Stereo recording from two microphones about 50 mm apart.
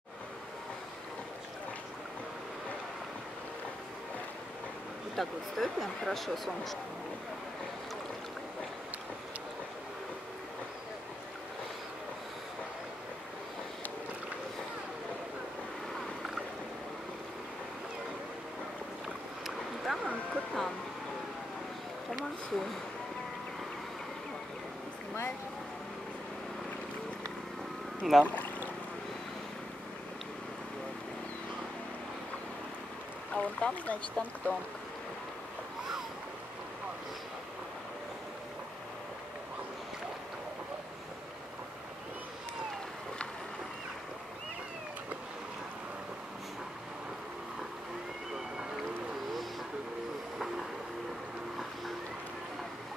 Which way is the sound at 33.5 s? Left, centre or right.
Left.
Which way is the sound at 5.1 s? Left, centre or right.
Centre.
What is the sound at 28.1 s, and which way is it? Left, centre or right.
Speech, centre.